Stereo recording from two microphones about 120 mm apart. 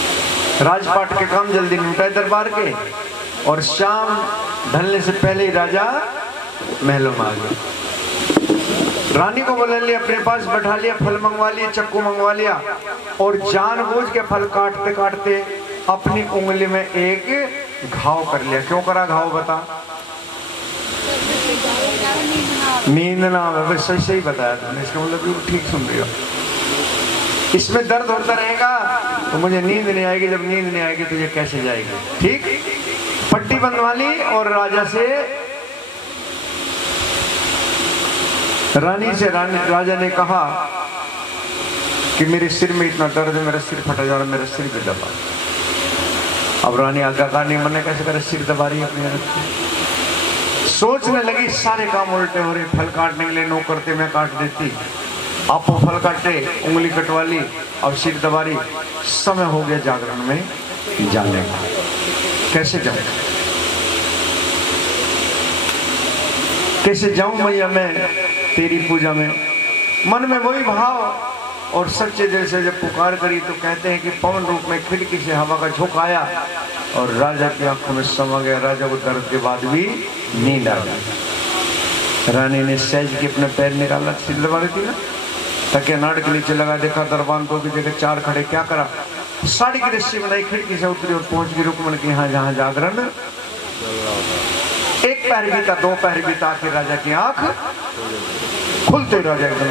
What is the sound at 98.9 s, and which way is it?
Speech, 15° left (ahead or behind).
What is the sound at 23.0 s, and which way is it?
Speech, 15° left (ahead or behind).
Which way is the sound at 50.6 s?
15° left (ahead or behind).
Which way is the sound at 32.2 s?
15° left (ahead or behind).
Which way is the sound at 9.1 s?
15° left (ahead or behind).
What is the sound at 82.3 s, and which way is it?
Speech, 20° left (ahead or behind).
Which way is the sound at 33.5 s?
15° left (ahead or behind).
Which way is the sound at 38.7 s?
15° left (ahead or behind).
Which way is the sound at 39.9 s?
15° left (ahead or behind).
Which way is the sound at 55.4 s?
10° left (ahead or behind).